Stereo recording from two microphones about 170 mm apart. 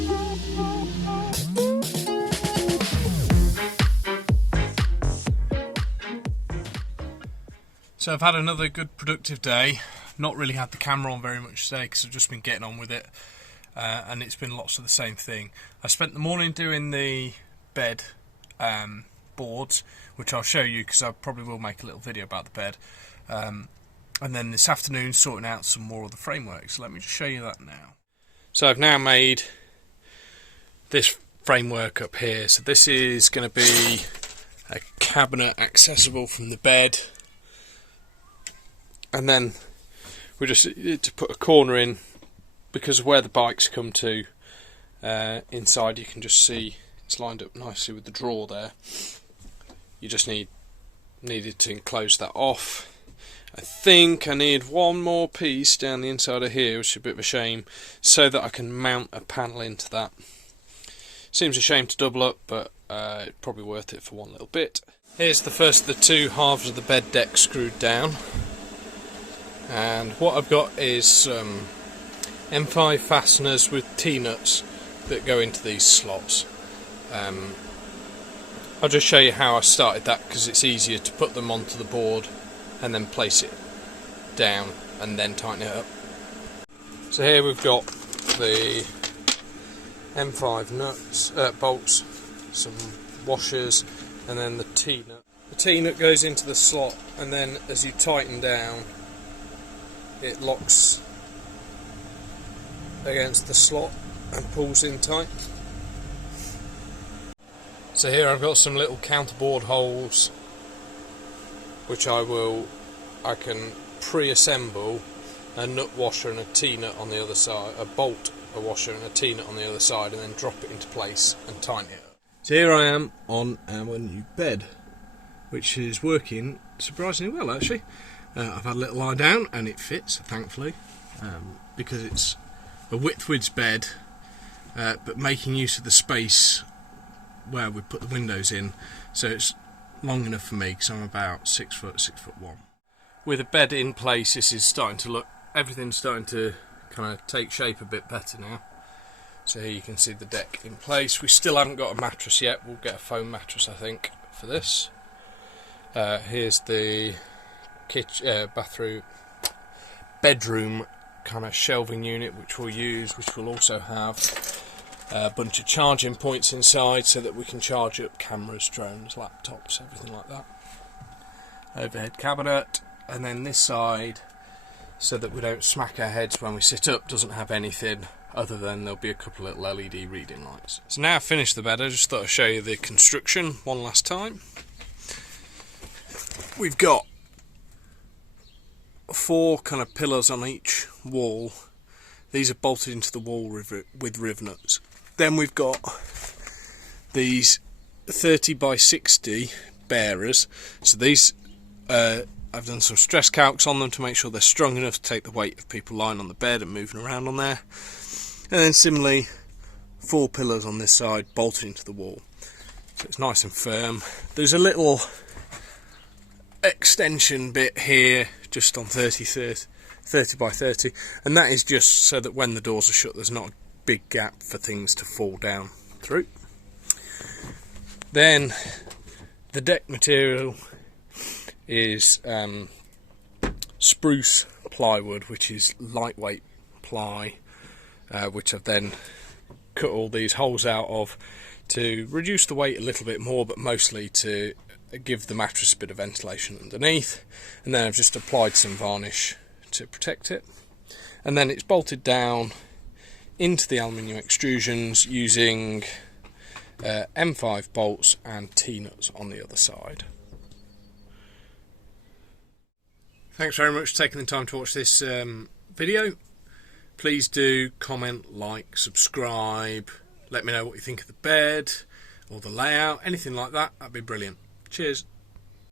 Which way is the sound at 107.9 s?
30° left (ahead or behind).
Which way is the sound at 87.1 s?
10° left (ahead or behind).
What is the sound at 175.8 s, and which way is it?
Speech, 15° right (ahead or behind).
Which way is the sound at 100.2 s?
20° left (ahead or behind).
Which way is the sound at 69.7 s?
5° right (ahead or behind).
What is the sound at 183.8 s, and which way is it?
Speech, centre (ahead or behind).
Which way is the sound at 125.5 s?
Centre (ahead or behind).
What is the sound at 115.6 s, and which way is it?
Speech, 20° left (ahead or behind).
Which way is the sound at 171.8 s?
10° left (ahead or behind).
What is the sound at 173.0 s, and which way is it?
Speech, 5° right (ahead or behind).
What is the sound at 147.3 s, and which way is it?
Speech, 25° left (ahead or behind).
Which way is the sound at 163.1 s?
35° left (ahead or behind).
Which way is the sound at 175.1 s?
30° right (ahead or behind).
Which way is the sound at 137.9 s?
Centre (ahead or behind).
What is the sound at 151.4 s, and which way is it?
Speech, 15° left (ahead or behind).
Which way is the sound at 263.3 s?
5° left (ahead or behind).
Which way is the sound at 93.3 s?
20° left (ahead or behind).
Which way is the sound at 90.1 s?
15° left (ahead or behind).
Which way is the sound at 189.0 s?
10° left (ahead or behind).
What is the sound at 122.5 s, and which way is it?
Speech, 10° right (ahead or behind).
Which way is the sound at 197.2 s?
Centre (ahead or behind).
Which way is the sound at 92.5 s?
20° left (ahead or behind).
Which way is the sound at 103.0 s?
20° left (ahead or behind).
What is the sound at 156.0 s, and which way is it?
Speech, 5° left (ahead or behind).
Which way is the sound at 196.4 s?
15° right (ahead or behind).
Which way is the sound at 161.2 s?
15° left (ahead or behind).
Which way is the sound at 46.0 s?
5° left (ahead or behind).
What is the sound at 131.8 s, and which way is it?
A man's voice, centre (ahead or behind).